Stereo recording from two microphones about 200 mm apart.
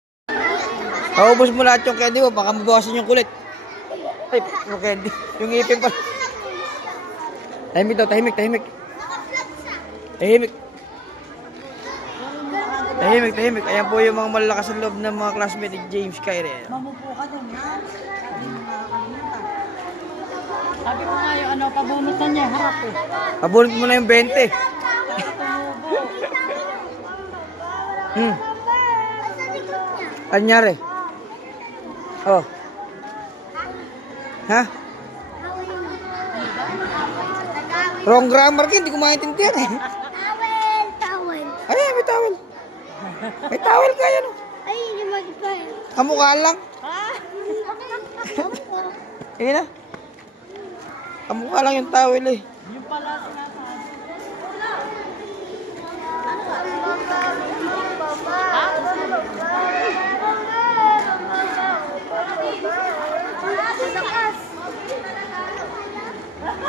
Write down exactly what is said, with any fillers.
Naubos mo lahat yung candy mo, baka mabawasan yung kulit. Ay, yung candy. Yung ipin pa. Tahimik daw, tahimik, tahimik. Tahimik. Tahimik, tahimik. Ayan po yung mga malalakas ang loob ng mga classmate ni James Kyrie. Mamupo ka doon, ha? Sabi ko nga yung ano, pabunutan niya, harap eh. Pabunot mo na yung twenty. Hmm. Anyari? Oh. Ha? Wrong grammar ka, hindi ko maintindihan eh. Towel, towel. Ay, may towel. May towel ka yan. Ay, hindi mag-towel. Kamukha lang. Sige na. Kamukha lang yung towel eh. Yung pala sinasabi. Ha?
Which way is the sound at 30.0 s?
15° left (ahead or behind).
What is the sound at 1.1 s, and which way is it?
Speech, 10° left (ahead or behind).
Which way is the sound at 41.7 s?
25° left (ahead or behind).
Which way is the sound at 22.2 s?
35° left (ahead or behind).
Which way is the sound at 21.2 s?
30° left (ahead or behind).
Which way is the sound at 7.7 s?
45° left (ahead or behind).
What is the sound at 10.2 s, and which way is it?
Speech, 30° left (ahead or behind).